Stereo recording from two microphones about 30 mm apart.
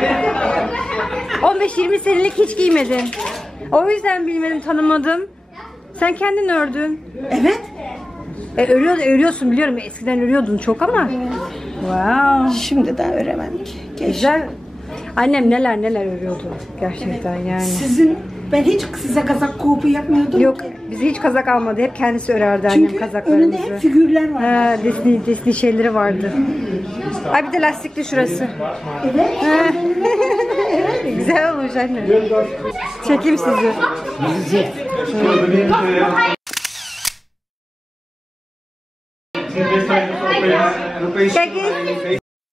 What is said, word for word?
on beş yirmi senelik hiç giymedin. O yüzden bilmedim, tanımadım. Sen kendin ördün. Evet. E, örüyor, örüyorsun biliyorum. Eskiden örüyordun çok ama. Evet. Wow. Şimdi de öremem ki. Güzel. Annem neler neler örüyordu gerçekten evet. Yani. Sizin, ben hiç size kazak kopu yapmıyordum. Yok, ki. Bizi hiç kazak almadı. Hep kendisi örerdi annem çünkü kazaklarımızı. Çünkü önünde hep figürler var. Ha, Disney, Disney şeyleri vardı. Ay bir de lastikli şurası. Evet. Evet. Güzel olmuş anne. Çekeyim sizi. Çekil.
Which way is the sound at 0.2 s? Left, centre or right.
Left.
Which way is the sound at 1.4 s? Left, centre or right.
Left.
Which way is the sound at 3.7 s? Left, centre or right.
Left.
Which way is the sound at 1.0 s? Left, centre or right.
Centre.